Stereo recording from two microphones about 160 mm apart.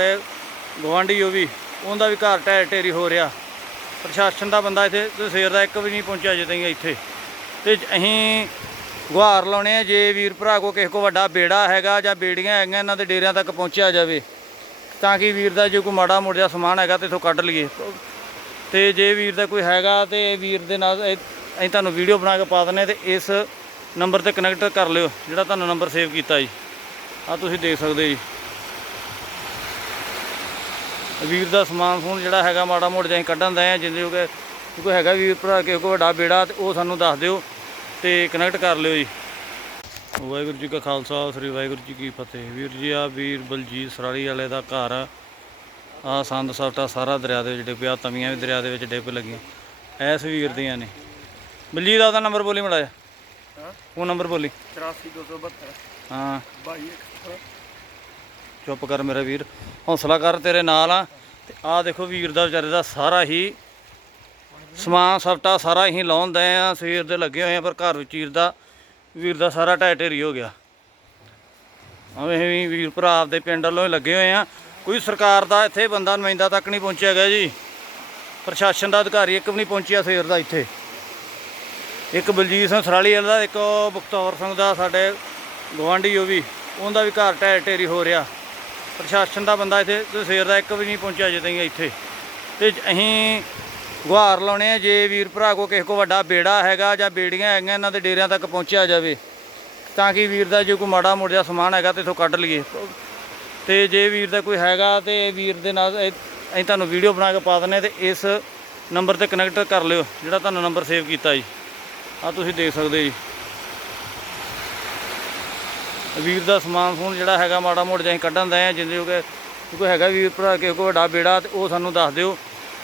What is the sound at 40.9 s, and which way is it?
Speech, centre (ahead or behind).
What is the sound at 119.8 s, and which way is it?
Speech, 20° left (ahead or behind).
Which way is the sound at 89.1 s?
Centre (ahead or behind).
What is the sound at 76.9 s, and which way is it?
Speech, 5° left (ahead or behind).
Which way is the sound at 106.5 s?
10° left (ahead or behind).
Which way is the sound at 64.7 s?
5° left (ahead or behind).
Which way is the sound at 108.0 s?
20° left (ahead or behind).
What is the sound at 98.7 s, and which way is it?
Speech, 30° left (ahead or behind).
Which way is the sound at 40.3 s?
Centre (ahead or behind).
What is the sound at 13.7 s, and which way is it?
Speech, 35° left (ahead or behind).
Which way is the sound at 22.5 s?
20° right (ahead or behind).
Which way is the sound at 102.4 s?
15° left (ahead or behind).